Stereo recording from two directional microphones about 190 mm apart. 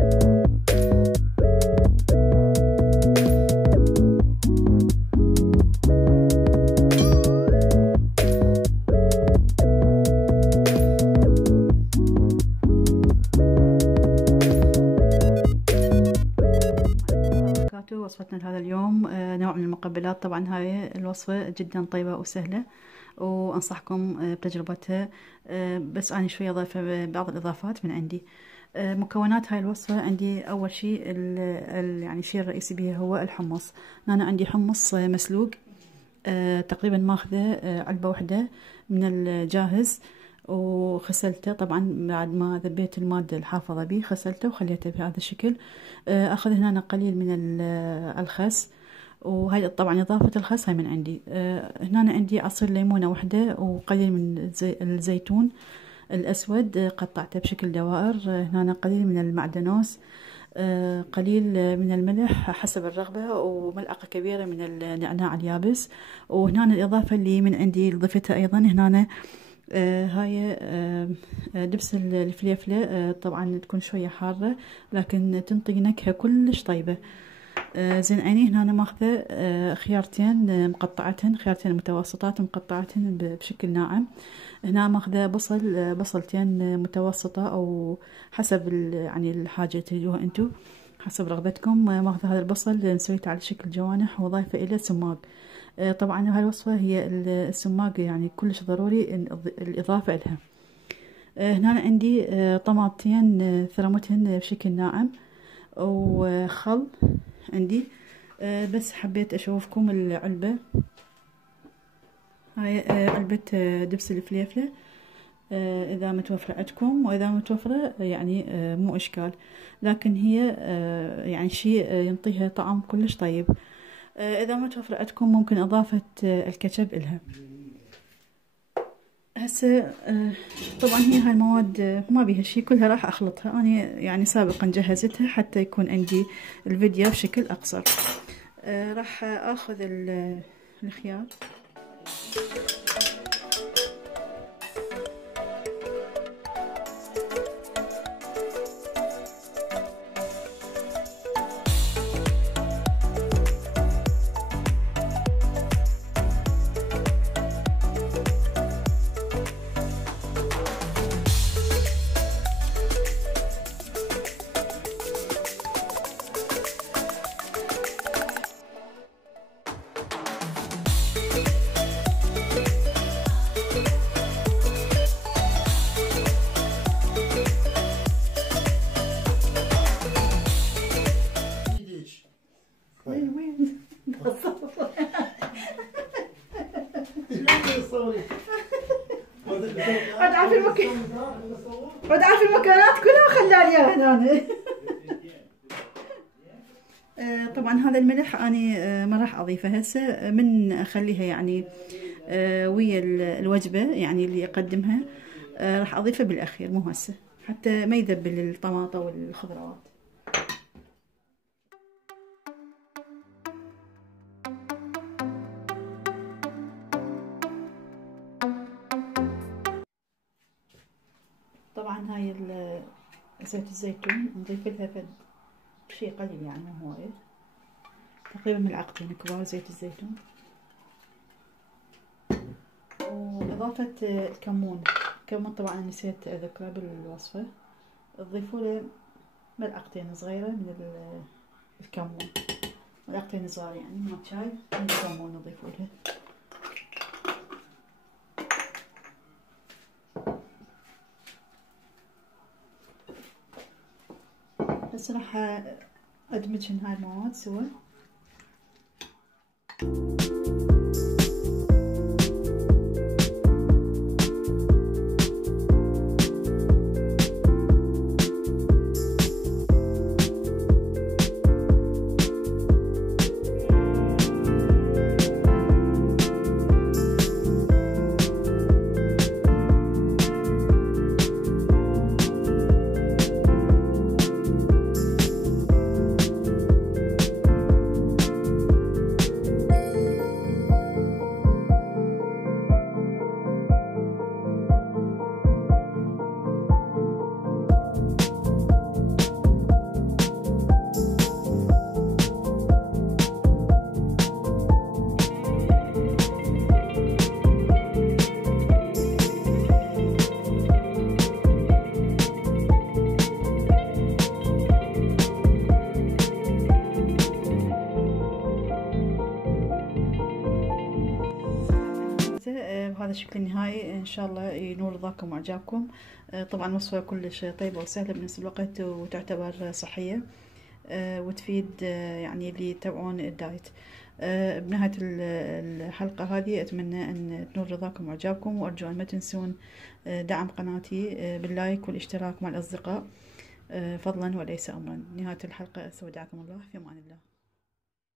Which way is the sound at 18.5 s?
5° left (ahead or behind).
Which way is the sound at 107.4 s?
40° right (ahead or behind).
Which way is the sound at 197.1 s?
55° right (ahead or behind).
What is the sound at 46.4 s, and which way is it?
Speech, 25° right (ahead or behind).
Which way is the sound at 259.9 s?
Centre (ahead or behind).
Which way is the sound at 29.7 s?
20° right (ahead or behind).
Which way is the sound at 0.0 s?
Centre (ahead or behind).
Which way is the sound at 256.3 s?
35° right (ahead or behind).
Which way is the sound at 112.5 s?
55° right (ahead or behind).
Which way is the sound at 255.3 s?
40° right (ahead or behind).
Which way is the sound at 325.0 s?
5° left (ahead or behind).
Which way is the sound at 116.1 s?
35° right (ahead or behind).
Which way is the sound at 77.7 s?
55° right (ahead or behind).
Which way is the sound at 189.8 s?
55° right (ahead or behind).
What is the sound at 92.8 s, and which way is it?
Speech, 30° right (ahead or behind).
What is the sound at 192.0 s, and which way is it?
Speech, 55° right (ahead or behind).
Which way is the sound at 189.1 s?
55° right (ahead or behind).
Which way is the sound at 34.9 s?
50° right (ahead or behind).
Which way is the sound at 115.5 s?
30° right (ahead or behind).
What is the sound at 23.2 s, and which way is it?
Speech, 5° left (ahead or behind).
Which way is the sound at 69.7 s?
40° right (ahead or behind).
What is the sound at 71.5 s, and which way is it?
Speech, 35° right (ahead or behind).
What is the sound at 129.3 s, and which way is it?
Speech, 45° right (ahead or behind).